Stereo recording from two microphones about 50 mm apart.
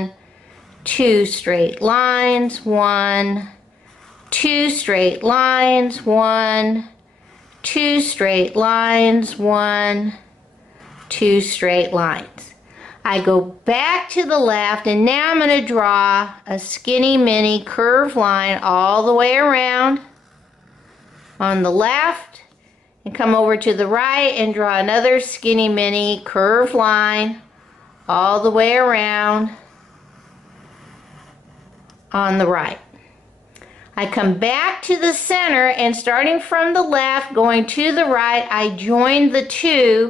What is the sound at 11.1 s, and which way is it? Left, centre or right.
Speech, left.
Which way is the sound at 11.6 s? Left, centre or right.
Centre.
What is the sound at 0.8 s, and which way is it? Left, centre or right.
Speech, left.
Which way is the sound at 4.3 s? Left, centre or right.
Left.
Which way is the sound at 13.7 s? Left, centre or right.
Centre.